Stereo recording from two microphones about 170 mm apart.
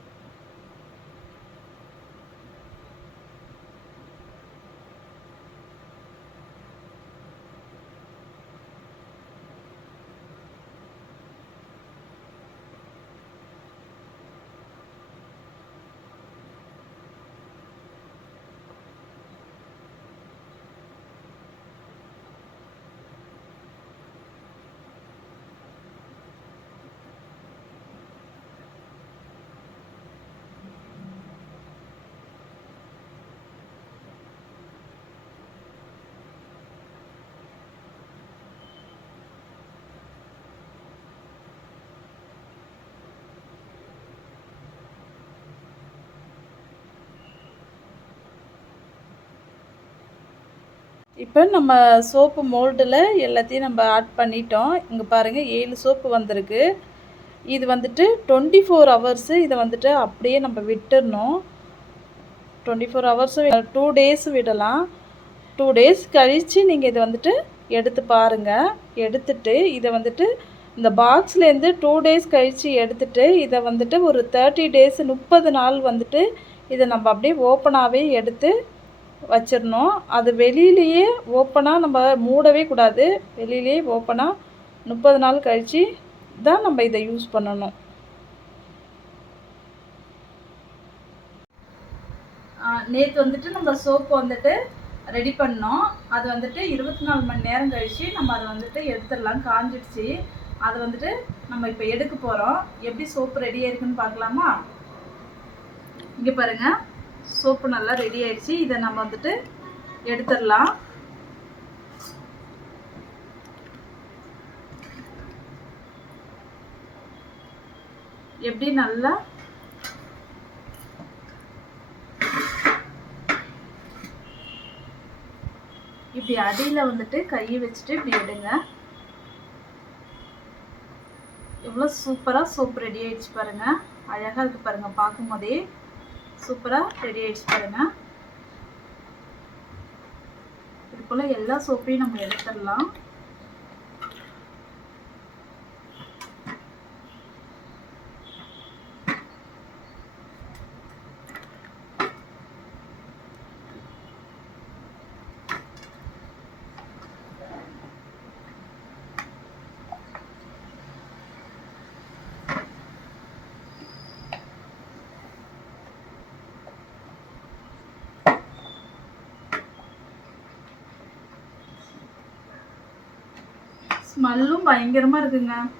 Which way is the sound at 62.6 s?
10° right (ahead or behind).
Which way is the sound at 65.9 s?
10° right (ahead or behind).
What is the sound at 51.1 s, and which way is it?
A woman's voice, 15° right (ahead or behind).